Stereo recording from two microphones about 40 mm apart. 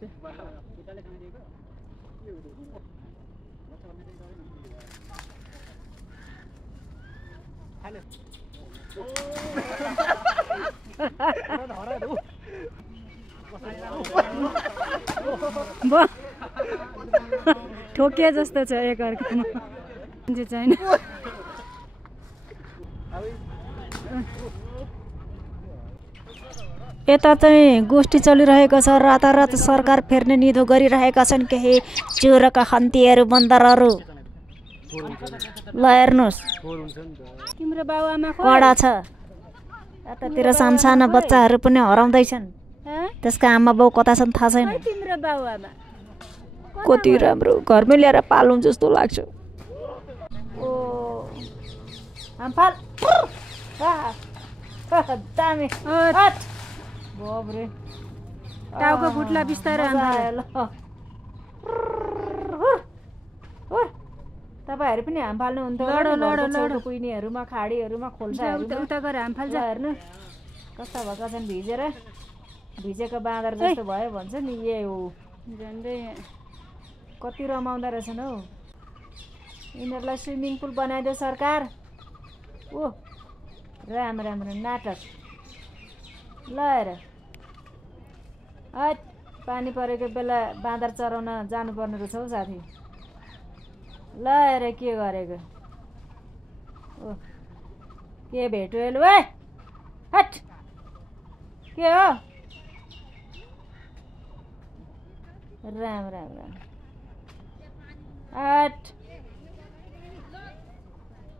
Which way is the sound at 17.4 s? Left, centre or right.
Right.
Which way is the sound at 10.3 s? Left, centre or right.
Right.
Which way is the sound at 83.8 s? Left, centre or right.
Right.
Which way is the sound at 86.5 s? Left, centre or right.
Right.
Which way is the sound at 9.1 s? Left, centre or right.
Centre.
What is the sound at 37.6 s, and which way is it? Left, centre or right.
Speech, right.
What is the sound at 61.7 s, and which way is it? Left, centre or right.
A woman's voice, right.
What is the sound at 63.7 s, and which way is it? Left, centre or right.
A woman's voice, right.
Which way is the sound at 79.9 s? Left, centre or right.
Right.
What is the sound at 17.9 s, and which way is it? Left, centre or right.
Speech, right.